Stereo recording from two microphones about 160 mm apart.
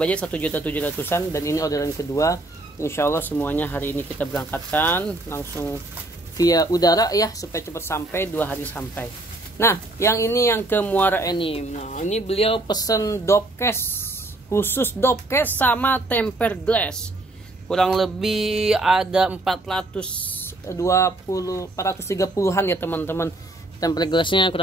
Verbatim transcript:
Budget satu juta tujuh ratusan dan ini orderan kedua. Insya Allah semuanya hari ini kita berangkatkan langsung via udara ya, supaya cepat sampai, dua hari sampai. Nah, yang ini yang ke Muara Enim. Nah, ini beliau pesen dopcase, khusus dopcase sama tempered glass. Kurang lebih ada empat ratus dua puluh, empat ratus tiga puluhan ya teman-teman. Tempered glassnya kurang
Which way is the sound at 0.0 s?
10° left (ahead or behind).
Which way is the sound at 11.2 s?
35° left (ahead or behind).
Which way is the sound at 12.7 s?
20° left (ahead or behind).